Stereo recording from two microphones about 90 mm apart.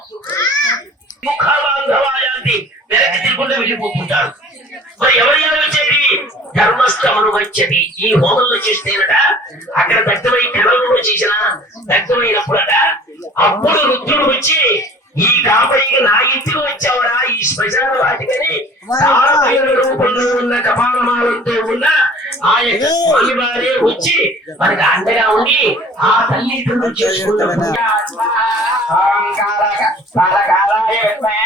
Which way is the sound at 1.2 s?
15° right (ahead or behind).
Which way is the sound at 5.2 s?
Centre (ahead or behind).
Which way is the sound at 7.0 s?
5° left (ahead or behind).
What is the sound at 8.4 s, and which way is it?
Speech, 20° left (ahead or behind).